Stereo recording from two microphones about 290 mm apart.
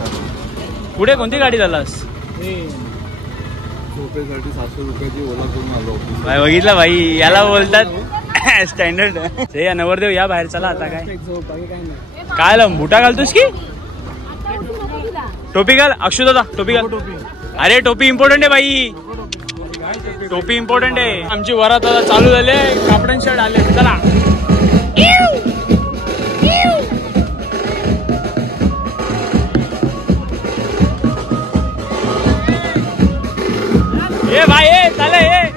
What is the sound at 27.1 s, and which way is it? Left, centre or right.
Music, right.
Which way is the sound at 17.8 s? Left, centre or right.
Centre.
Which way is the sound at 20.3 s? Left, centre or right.
Centre.